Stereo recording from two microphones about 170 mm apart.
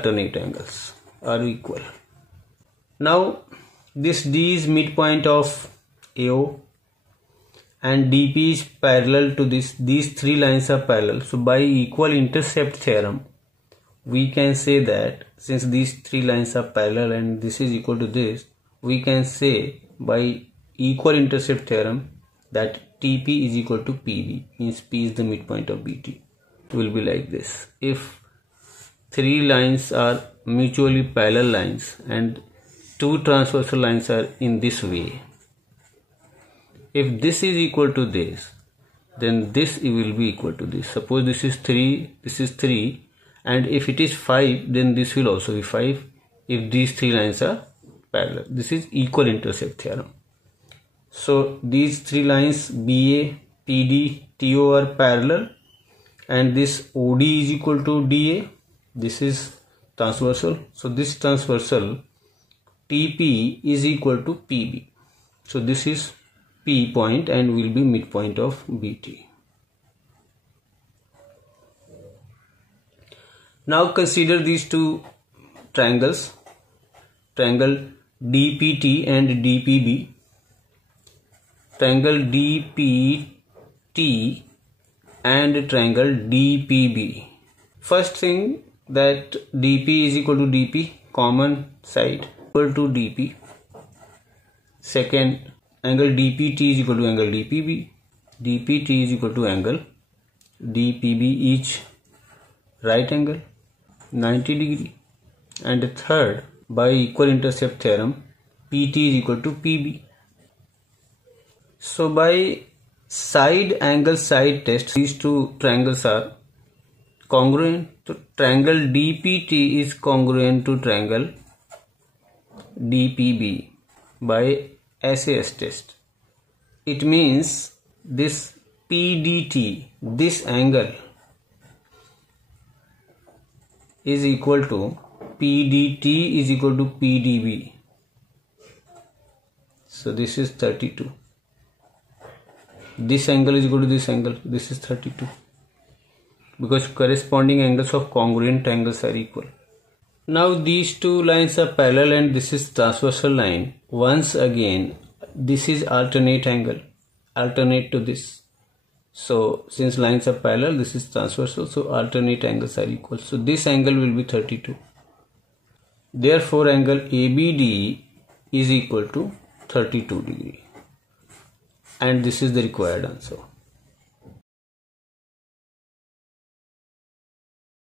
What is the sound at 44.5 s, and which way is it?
Speech, 10° left (ahead or behind).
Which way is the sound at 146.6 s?
10° left (ahead or behind).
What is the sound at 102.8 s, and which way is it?
Speech, 15° left (ahead or behind).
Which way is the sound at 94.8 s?
15° left (ahead or behind).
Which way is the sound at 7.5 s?
20° left (ahead or behind).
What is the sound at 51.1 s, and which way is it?
Speech, 20° left (ahead or behind).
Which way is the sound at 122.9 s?
15° left (ahead or behind).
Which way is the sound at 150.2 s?
30° left (ahead or behind).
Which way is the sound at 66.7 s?
20° left (ahead or behind).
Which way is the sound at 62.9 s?
20° left (ahead or behind).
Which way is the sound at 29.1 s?
10° left (ahead or behind).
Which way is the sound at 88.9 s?
20° left (ahead or behind).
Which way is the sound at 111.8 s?
15° left (ahead or behind).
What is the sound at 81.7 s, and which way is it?
Speech, 15° left (ahead or behind).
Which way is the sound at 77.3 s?
20° left (ahead or behind).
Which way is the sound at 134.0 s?
15° left (ahead or behind).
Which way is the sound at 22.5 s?
20° left (ahead or behind).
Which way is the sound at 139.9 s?
20° left (ahead or behind).